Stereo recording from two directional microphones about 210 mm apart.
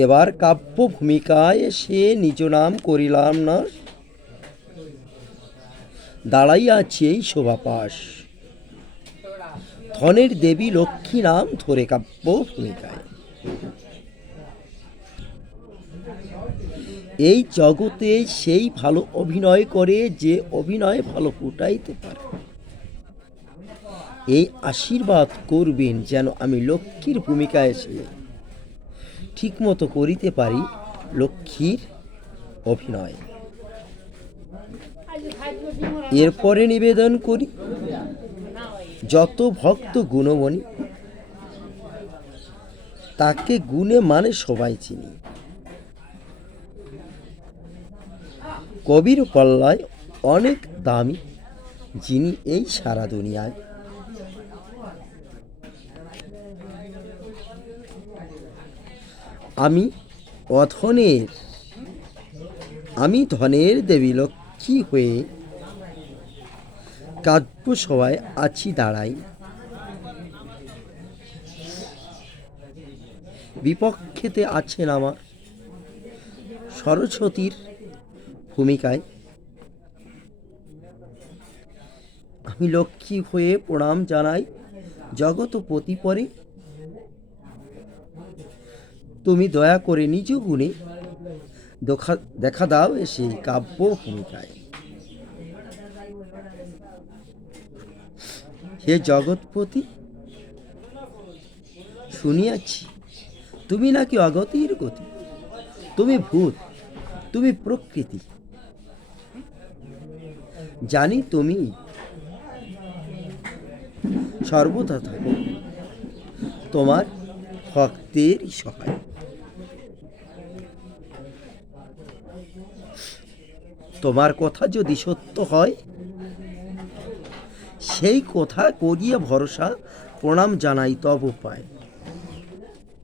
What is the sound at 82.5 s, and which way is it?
Speech, 25° left (ahead or behind).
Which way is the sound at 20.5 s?
25° left (ahead or behind).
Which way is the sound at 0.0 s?
25° left (ahead or behind).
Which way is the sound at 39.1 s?
25° left (ahead or behind).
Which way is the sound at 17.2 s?
25° left (ahead or behind).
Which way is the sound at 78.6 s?
25° left (ahead or behind).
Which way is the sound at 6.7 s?
25° left (ahead or behind).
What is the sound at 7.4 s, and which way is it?
A man's voice, 40° left (ahead or behind).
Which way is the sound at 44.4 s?
25° left (ahead or behind).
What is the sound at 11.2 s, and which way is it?
Speech, 25° left (ahead or behind).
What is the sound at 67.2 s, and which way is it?
Speech, 25° left (ahead or behind).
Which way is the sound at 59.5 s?
25° left (ahead or behind).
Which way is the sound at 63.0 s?
25° left (ahead or behind).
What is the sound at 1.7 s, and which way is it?
Speech, centre (ahead or behind).